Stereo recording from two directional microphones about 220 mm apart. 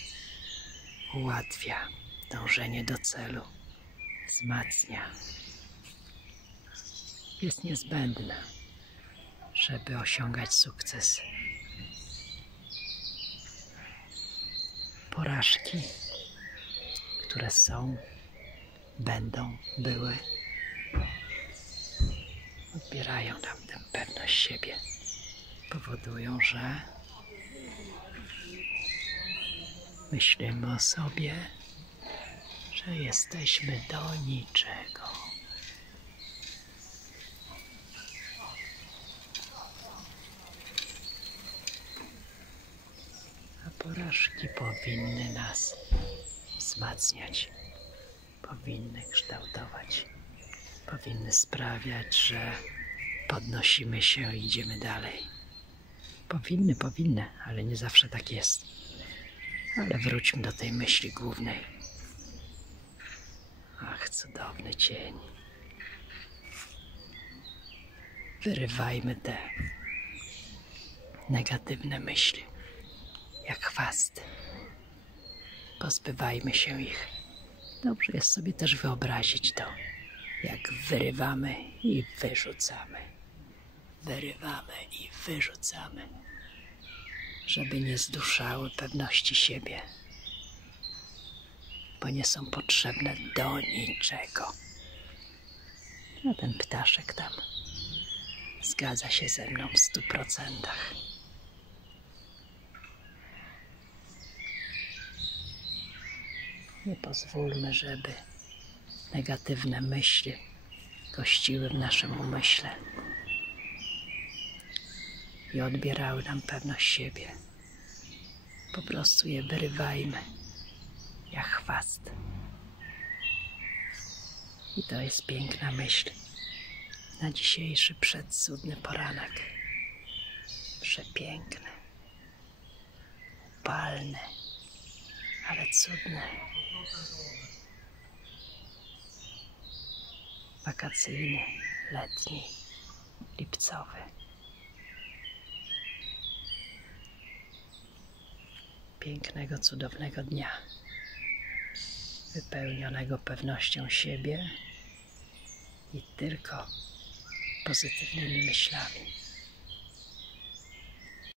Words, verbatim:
ułatwia dążenie do celu, wzmacnia. Jest niezbędna, żeby osiągać sukces. Porażki, które są, będą, były, odbierają nam tę pewność siebie. Powodują, że myślimy o sobie, że jesteśmy do niczego. A porażki powinny nas wzmacniać, powinny kształtować, powinny sprawiać, że podnosimy się i idziemy dalej. Powinny, powinny, ale nie zawsze tak jest. Ale wróćmy do tej myśli głównej. Ach, cudowny cień. Wyrywajmy te negatywne myśli, jak chwasty. Pozbywajmy się ich. Dobrze jest sobie też wyobrazić to, jak wyrywamy i wyrzucamy. Wyrywamy i wyrzucamy, żeby nie zduszały pewności siebie, bo nie są potrzebne do niczego. A ten ptaszek tam zgadza się ze mną w stu procentach. Nie pozwólmy, żeby negatywne myśli gościły w naszym umyśle i odbierały nam pewność siebie. Po prostu je wyrywajmy jak chwast. I to jest piękna myśl na dzisiejszy przedcudny poranek. Przepiękny, upalny, ale cudny. Wakacyjny, letni, lipcowy. Pięknego, cudownego dnia, wypełnionego pewnością siebie i tylko pozytywnymi myślami.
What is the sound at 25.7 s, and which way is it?
Speech, 5° right (ahead or behind).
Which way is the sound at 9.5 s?
5° right (ahead or behind).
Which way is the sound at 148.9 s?
5° right (ahead or behind).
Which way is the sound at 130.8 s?
Centre (ahead or behind).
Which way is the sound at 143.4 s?
5° right (ahead or behind).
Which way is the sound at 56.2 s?
Centre (ahead or behind).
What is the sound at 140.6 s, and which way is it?
Speech, 5° right (ahead or behind).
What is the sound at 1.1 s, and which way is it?
Speech, 5° right (ahead or behind).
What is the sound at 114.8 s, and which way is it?
Cricket, 5° right (ahead or behind).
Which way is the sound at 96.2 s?
10° right (ahead or behind).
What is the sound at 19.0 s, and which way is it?
Speech, 15° right (ahead or behind).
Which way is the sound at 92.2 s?
Centre (ahead or behind).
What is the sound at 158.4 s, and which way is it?
Speech, 5° right (ahead or behind).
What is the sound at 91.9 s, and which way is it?
Speech, centre (ahead or behind).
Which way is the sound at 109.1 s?
5° right (ahead or behind).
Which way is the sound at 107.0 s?
15° right (ahead or behind).